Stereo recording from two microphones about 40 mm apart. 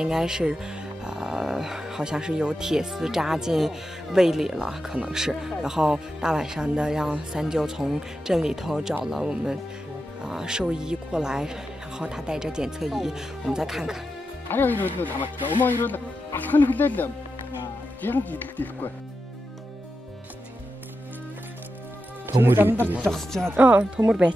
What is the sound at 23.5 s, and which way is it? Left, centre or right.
Speech, right.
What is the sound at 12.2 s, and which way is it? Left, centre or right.
Speech, centre.